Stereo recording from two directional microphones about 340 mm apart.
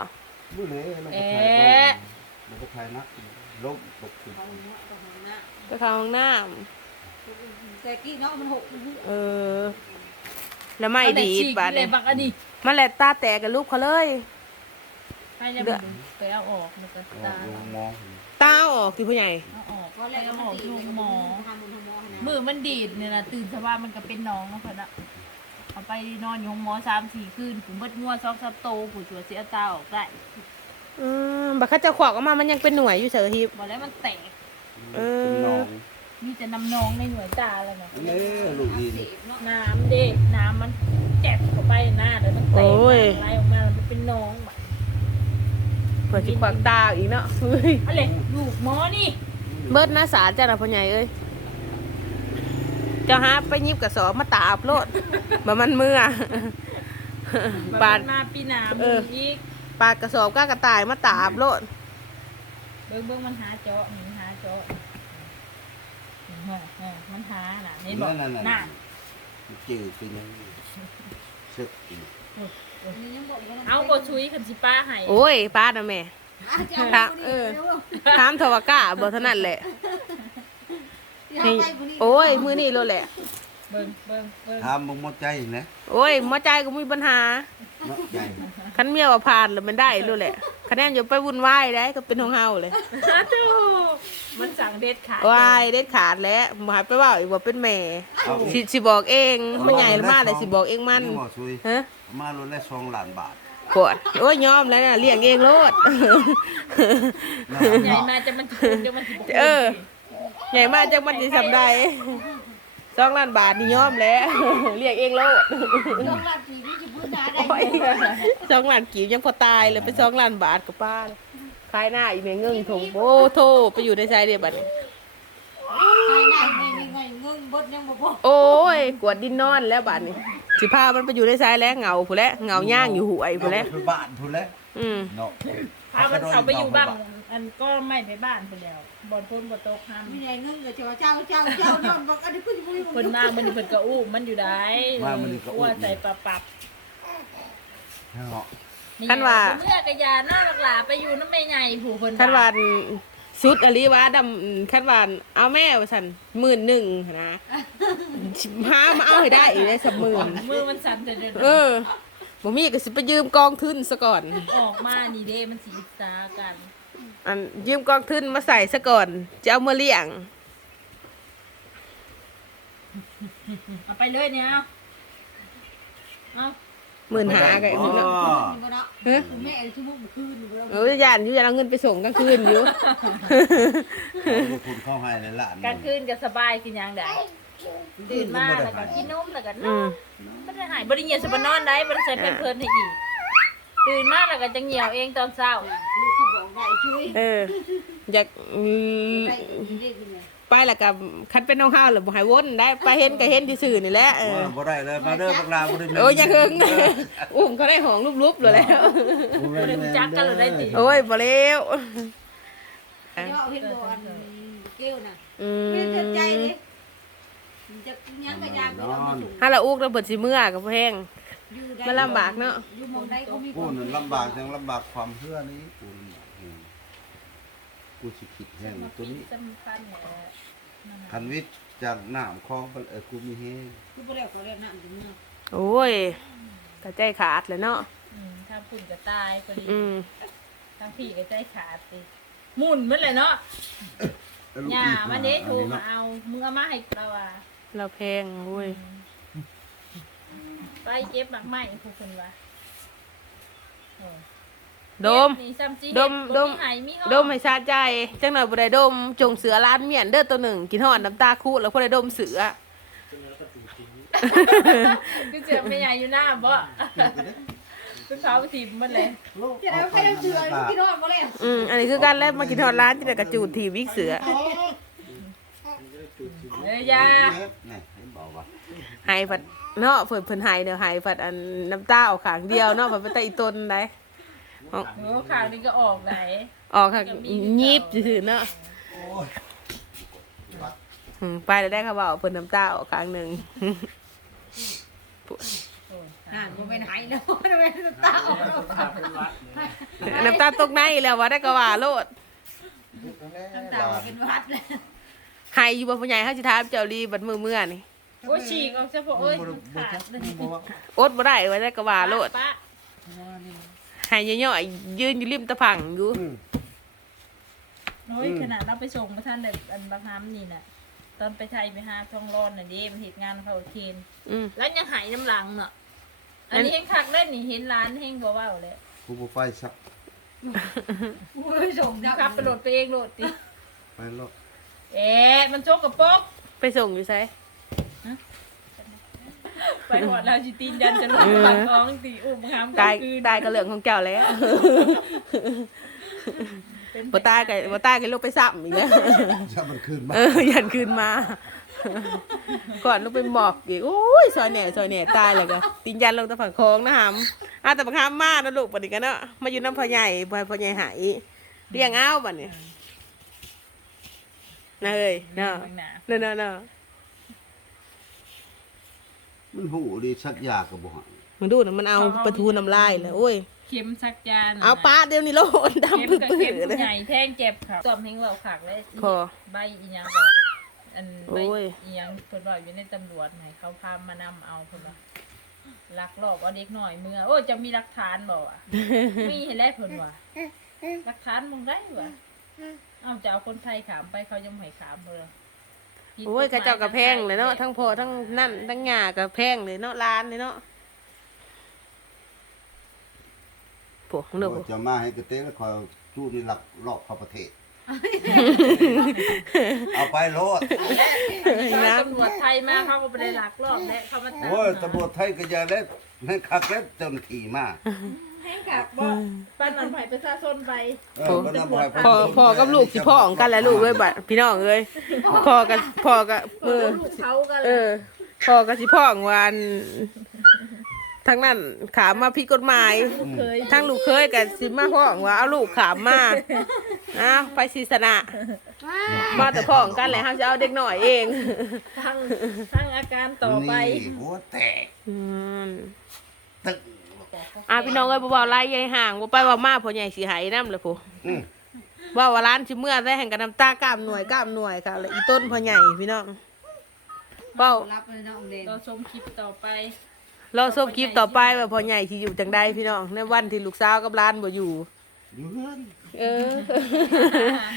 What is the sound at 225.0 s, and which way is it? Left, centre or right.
Speech, centre.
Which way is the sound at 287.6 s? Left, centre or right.
Centre.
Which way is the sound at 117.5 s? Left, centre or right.
Centre.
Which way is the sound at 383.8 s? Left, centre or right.
Right.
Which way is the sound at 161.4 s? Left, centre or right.
Centre.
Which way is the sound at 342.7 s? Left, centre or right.
Centre.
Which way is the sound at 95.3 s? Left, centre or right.
Centre.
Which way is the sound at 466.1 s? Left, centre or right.
Centre.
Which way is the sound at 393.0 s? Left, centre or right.
Right.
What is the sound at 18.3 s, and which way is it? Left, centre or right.
A woman's voice, centre.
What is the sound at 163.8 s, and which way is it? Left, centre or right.
Speech, centre.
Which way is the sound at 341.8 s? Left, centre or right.
Right.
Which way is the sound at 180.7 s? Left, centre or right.
Centre.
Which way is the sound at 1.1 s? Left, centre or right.
Right.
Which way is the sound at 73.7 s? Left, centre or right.
Right.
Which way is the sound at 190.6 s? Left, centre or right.
Centre.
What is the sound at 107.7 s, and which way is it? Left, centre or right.
A woman's voice, right.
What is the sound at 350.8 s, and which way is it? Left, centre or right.
A man's voice, centre.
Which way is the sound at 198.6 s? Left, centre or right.
Centre.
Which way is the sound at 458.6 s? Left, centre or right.
Right.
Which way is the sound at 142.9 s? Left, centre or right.
Right.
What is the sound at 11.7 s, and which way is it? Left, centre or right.
A woman's voice, right.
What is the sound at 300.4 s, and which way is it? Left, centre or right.
A woman's voice, centre.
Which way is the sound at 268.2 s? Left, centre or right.
Right.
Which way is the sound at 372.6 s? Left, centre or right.
Centre.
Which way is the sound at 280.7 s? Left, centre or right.
Centre.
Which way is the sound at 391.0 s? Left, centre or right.
Right.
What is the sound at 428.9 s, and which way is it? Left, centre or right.
Speech, centre.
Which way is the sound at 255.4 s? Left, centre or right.
Right.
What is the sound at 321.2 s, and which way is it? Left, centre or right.
A woman's voice, right.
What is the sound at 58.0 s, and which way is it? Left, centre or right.
Speech, right.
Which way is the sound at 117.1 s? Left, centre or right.
Centre.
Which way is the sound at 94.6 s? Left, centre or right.
Right.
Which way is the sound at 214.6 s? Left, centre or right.
Left.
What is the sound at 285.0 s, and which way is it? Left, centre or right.
A woman's voice, right.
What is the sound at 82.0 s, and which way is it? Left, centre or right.
Speech, centre.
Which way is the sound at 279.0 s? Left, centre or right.
Centre.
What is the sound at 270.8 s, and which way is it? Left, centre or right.
Speech, left.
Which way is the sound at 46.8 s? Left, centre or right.
Centre.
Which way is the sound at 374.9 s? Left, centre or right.
Centre.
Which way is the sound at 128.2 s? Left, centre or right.
Centre.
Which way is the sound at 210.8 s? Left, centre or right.
Centre.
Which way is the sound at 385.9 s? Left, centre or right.
Right.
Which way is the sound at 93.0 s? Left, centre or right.
Right.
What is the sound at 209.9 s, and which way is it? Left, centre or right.
A woman's voice, right.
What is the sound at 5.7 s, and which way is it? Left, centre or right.
Speech, centre.